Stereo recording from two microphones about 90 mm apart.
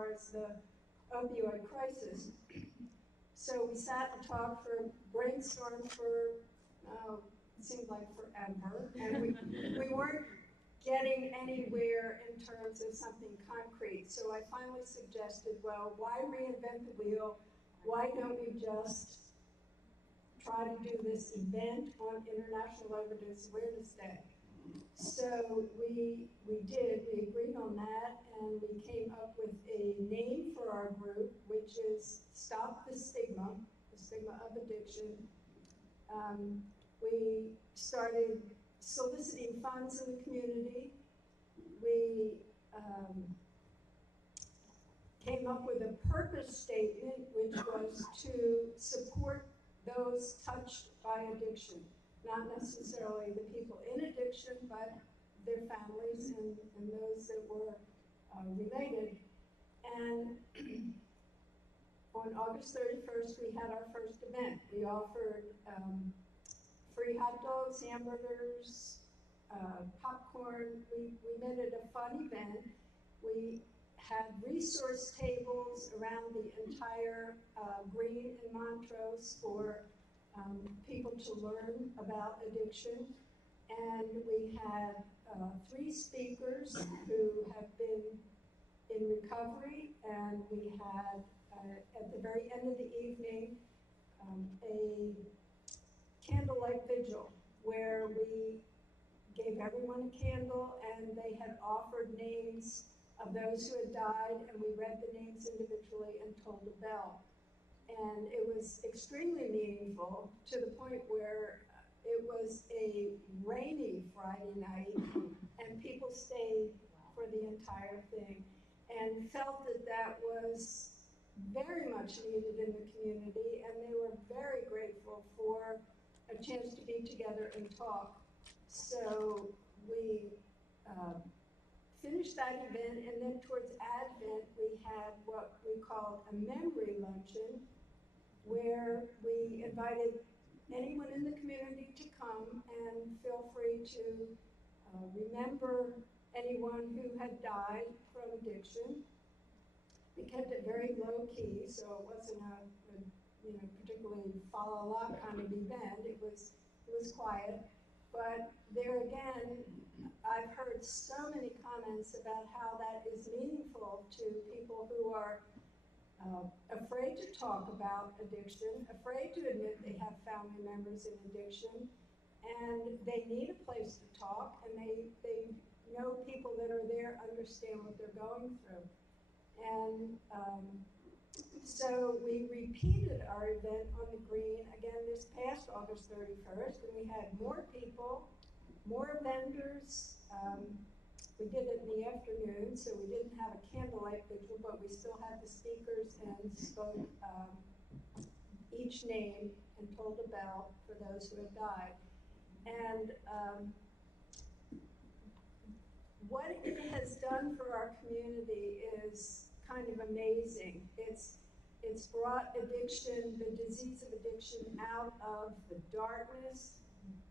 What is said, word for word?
as the opioid crisis. So we sat and talked for, brainstormed for, oh, it seemed like forever, and we, we weren't getting anywhere in terms of something concrete. So I finally suggested, well, why reinvent the wheel? Why don't we just try to do this event on International Overdose Awareness Day? So we, we did, we agreed on that, and we came up with a name for our group, which is Stop the Stigma, the Stigma of Addiction. Um, we started soliciting funds in the community. We um, came up with a purpose statement, which was to support those touched by addiction. Not necessarily the people in addiction, but their families and, and those that were uh, related. And on August thirty-first, we had our first event. We offered um, free hot dogs, hamburgers, uh, popcorn. We, we made it a fun event. We had resource tables around the entire uh, green in Montrose for um, people to learn about addiction. And we had uh, three speakers who have been in recovery, and we had, uh, at the very end of the evening, um, a candlelight vigil where we gave everyone a candle, and they had offered names of those who had died, and we read the names individually and told a bell. And it was extremely meaningful to the point where it was a rainy Friday night, and people stayed for the entire thing and felt that that was very much needed in the community, and they were very grateful for a chance to be together and talk. So we uh, finished that event, and then towards Advent, we had what we called a memory luncheon, where we invited anyone in the community to come and feel free to uh, remember anyone who had died from addiction. We kept it very low key, so it wasn't a, a you know, particularly fa-la-la kind of event. It was, it was quiet. But there again, I've heard so many comments about how that is meaningful to people who are uh, afraid to talk about addiction, afraid to admit they have family members in addiction, and they need a place to talk, and they, they know people that are there understand what they're going through. And um, so we repeated our event on the Green again this past August thirty-first, and we had more people, more vendors. Um, we did it in the afternoon, so we didn't have a candlelight vigil, but we still had the speakers and spoke um, each name and told a bell for those who had died. And um, what it has done for our community is kind of amazing. It's It's brought addiction, the disease of addiction, out of the darkness,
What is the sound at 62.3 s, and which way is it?
A woman's voice, centre (ahead or behind).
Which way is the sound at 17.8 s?
Centre (ahead or behind).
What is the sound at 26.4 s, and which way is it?
A woman's voice, 10° right (ahead or behind).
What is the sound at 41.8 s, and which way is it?
A woman's voice, centre (ahead or behind).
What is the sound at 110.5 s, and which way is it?
A woman's voice, centre (ahead or behind).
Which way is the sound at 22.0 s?
5° left (ahead or behind).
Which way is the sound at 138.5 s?
Centre (ahead or behind).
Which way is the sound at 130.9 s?
5° right (ahead or behind).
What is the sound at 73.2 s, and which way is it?
Speech, 15° right (ahead or behind).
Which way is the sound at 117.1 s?
5° right (ahead or behind).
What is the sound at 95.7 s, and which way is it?
Clicking, centre (ahead or behind).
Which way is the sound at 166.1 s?
Centre (ahead or behind).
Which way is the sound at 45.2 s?
Centre (ahead or behind).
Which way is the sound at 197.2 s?
10° right (ahead or behind).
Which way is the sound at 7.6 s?
Centre (ahead or behind).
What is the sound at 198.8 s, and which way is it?
Speech, centre (ahead or behind).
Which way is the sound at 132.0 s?
Centre (ahead or behind).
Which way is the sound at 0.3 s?
10° right (ahead or behind).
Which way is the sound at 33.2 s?
Centre (ahead or behind).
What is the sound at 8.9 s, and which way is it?
A woman's voice, 5° left (ahead or behind).